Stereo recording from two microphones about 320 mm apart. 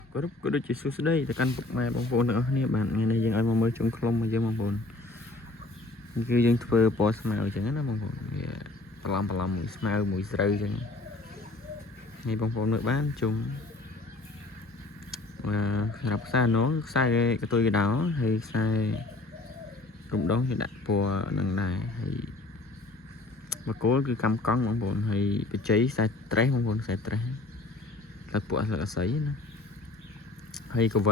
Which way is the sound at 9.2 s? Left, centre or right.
Left.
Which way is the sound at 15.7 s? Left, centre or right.
Left.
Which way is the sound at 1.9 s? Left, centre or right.
Left.